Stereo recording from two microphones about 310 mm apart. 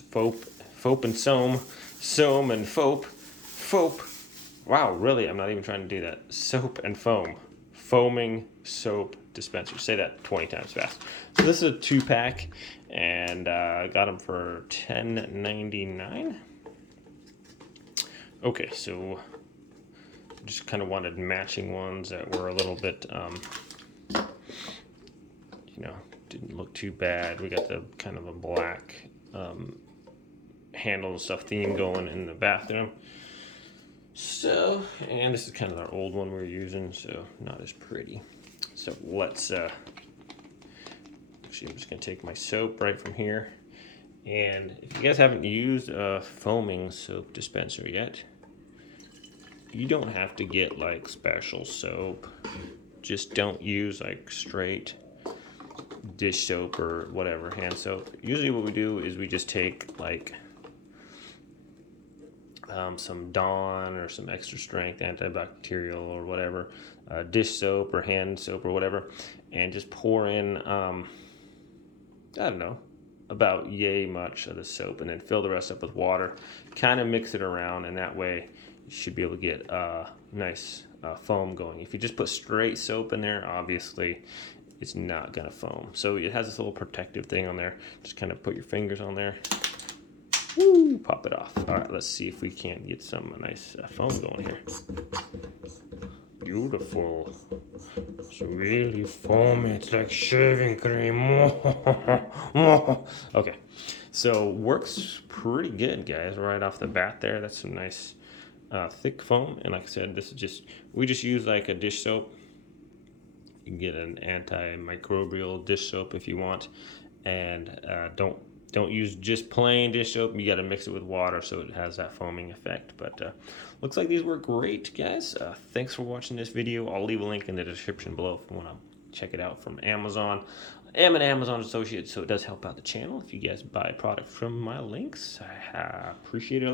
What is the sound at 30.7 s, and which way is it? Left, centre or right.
Speech, centre.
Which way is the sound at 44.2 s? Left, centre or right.
Left.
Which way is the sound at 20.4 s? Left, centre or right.
Centre.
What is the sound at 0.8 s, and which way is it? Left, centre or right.
Speech, centre.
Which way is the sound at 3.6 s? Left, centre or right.
Centre.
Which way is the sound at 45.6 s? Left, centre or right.
Centre.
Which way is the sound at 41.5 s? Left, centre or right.
Centre.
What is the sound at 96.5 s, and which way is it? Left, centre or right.
Speech, centre.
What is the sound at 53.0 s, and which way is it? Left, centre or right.
Speech, centre.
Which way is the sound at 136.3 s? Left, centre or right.
Centre.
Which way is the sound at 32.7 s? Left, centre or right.
Left.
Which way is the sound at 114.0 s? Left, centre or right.
Centre.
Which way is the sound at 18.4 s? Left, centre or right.
Centre.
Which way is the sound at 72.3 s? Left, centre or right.
Centre.